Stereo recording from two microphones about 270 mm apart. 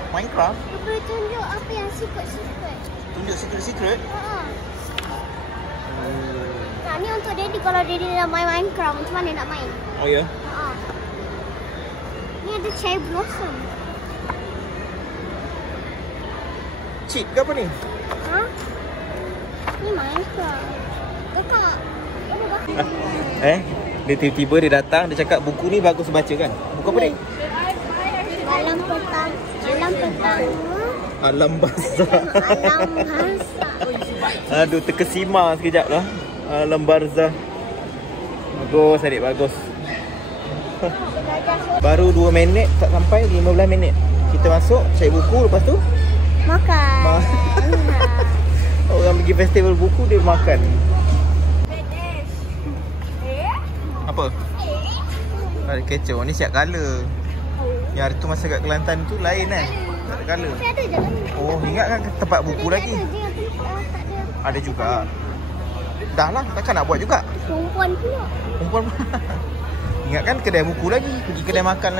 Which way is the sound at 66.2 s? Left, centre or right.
Centre.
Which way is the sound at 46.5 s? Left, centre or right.
Centre.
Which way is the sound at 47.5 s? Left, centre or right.
Centre.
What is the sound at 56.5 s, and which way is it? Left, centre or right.
A man's voice, centre.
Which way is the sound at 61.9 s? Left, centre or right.
Centre.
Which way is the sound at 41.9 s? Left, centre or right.
Centre.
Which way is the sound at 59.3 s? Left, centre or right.
Right.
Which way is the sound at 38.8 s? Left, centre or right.
Centre.